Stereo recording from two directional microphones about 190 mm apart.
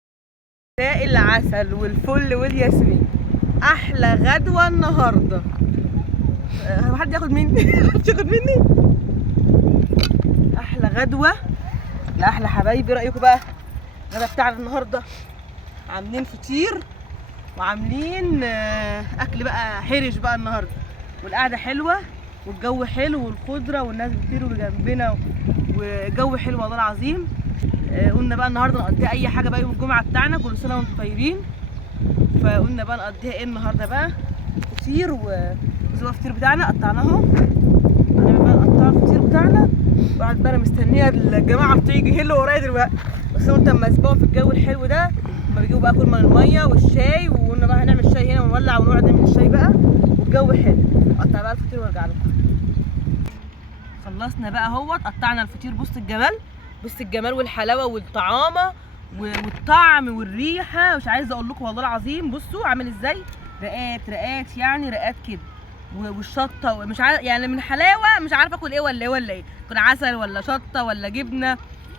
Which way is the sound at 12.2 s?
10° right (ahead or behind).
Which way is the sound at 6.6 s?
5° right (ahead or behind).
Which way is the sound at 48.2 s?
Centre (ahead or behind).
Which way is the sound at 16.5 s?
15° right (ahead or behind).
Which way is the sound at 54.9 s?
5° right (ahead or behind).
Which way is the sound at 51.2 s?
Centre (ahead or behind).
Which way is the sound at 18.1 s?
5° left (ahead or behind).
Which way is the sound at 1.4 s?
5° left (ahead or behind).